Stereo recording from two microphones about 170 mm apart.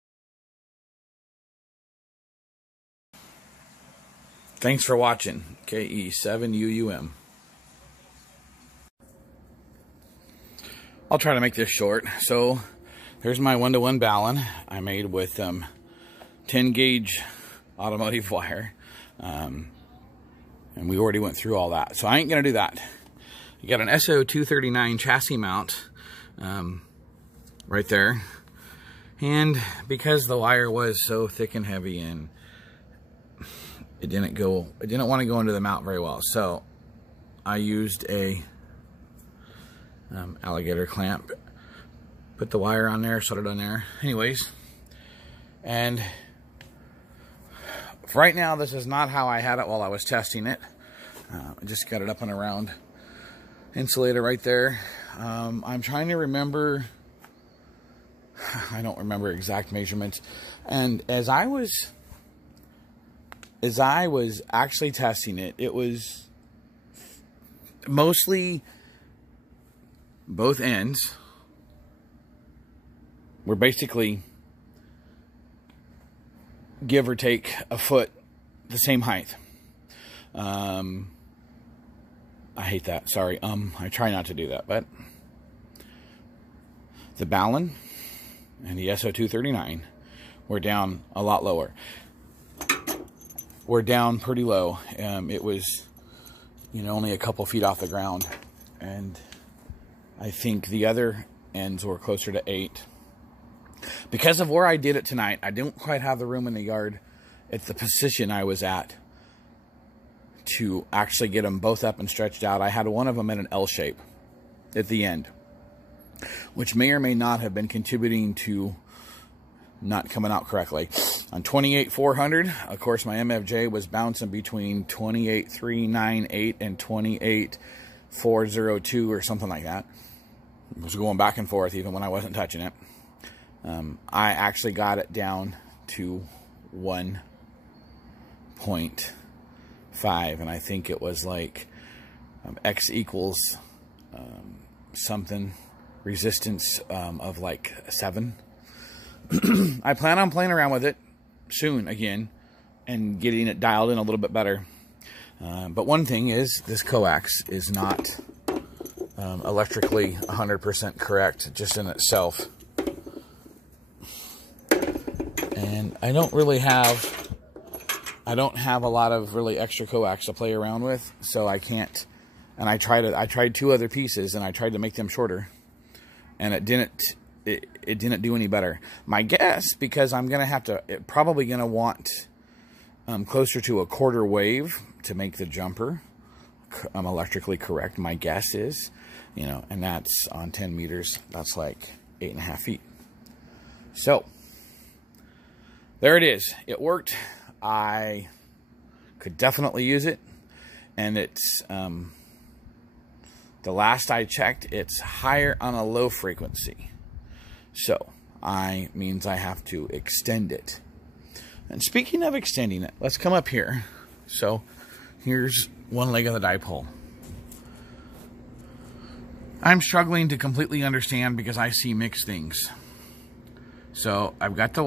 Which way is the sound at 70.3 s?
10° left (ahead or behind).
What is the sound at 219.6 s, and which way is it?
Speech, 5° left (ahead or behind).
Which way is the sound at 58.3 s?
20° left (ahead or behind).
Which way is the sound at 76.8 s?
5° right (ahead or behind).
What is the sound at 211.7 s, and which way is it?
Speech, centre (ahead or behind).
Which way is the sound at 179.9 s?
15° left (ahead or behind).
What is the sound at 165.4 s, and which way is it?
Speech, 35° left (ahead or behind).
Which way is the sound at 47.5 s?
10° left (ahead or behind).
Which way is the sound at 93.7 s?
10° left (ahead or behind).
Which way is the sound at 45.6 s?
10° left (ahead or behind).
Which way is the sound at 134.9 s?
15° left (ahead or behind).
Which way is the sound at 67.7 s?
10° left (ahead or behind).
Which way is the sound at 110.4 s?
15° left (ahead or behind).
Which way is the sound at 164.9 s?
40° left (ahead or behind).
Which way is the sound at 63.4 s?
20° left (ahead or behind).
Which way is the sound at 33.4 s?
Centre (ahead or behind).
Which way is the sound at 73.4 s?
5° left (ahead or behind).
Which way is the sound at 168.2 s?
30° left (ahead or behind).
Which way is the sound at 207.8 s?
10° left (ahead or behind).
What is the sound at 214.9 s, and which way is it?
Speech, 20° left (ahead or behind).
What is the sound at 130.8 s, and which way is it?
Speech, 15° left (ahead or behind).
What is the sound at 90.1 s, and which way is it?
Speech, 5° left (ahead or behind).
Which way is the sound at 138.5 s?
15° left (ahead or behind).